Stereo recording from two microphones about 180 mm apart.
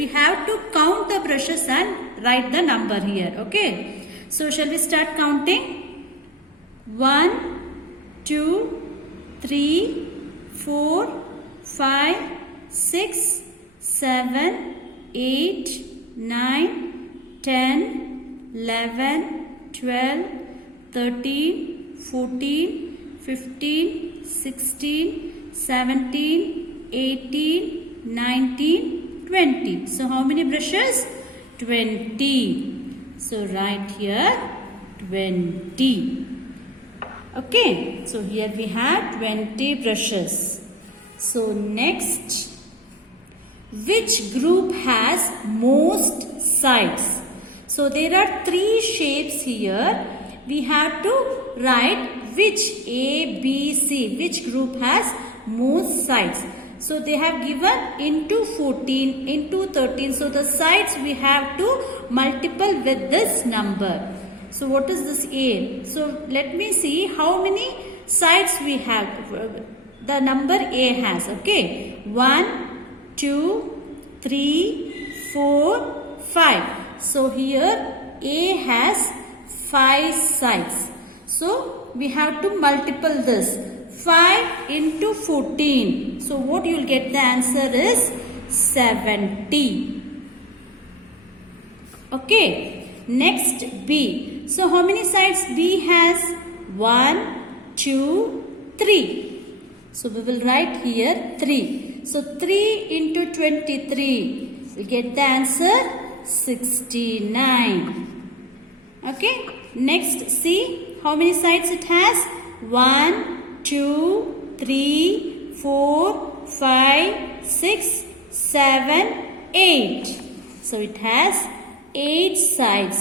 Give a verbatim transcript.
We have to count the brushes and write the number here. Okay. So shall we start counting? One, two, three, four, five, six, seven, eight, nine, ten, eleven, twelve, thirteen, fourteen, fifteen, sixteen, seventeen, eighteen, nineteen, twenty. So how many brushes? twenty. So write here twenty. Okay. So here we have twenty brushes. So next, which group has most sides? So there are three shapes here. We have to write which A, B, C, which group has most sides. So they have given into fourteen, into thirteen. So the sides we have to multiply with this number. So what is this A? So let me see how many sides we have. The number A has. Okay. one, two, three, four, five. So here A has five sides. So we have to multiply this. five into fourteen. So what you will get, the answer is seventy. Okay. Next B. So how many sides B has? one, two, three. So we will write here three. So three into twenty-three. We get the answer sixty-nine. Okay. Next C. How many sides it has? one, two, three, four, five, six, seven, eight. So it has eight sides.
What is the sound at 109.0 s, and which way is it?
A woman's voice, 45° right (ahead or behind).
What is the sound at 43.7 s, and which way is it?
A woman's voice, 50° right (ahead or behind).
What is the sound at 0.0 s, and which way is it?
A woman's voice, 55° right (ahead or behind).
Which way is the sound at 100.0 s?
50° right (ahead or behind).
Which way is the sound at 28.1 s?
55° right (ahead or behind).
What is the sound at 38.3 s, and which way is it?
A woman's voice, 45° right (ahead or behind).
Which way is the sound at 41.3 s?
50° right (ahead or behind).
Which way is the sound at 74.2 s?
50° right (ahead or behind).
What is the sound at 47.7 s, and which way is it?
A woman's voice, 50° right (ahead or behind).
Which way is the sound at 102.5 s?
50° right (ahead or behind).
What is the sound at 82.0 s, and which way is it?
A woman's voice, 50° right (ahead or behind).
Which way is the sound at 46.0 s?
50° right (ahead or behind).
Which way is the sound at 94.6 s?
50° right (ahead or behind).